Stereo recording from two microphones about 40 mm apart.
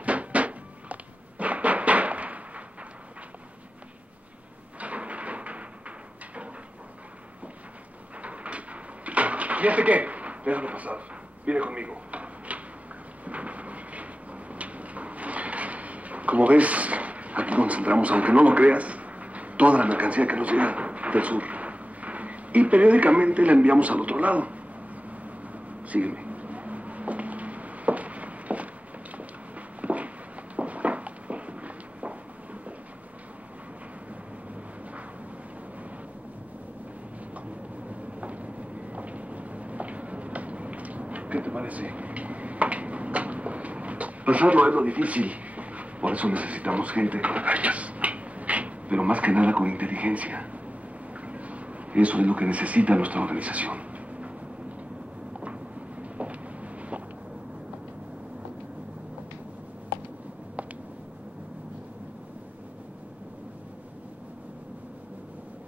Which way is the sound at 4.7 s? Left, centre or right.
Right.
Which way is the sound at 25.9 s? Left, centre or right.
Right.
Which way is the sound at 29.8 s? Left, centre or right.
Right.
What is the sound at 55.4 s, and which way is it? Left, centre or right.
Vehicle, right.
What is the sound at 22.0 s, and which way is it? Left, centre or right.
A man's voice, right.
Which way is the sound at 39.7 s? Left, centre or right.
Right.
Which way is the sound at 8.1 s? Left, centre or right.
Right.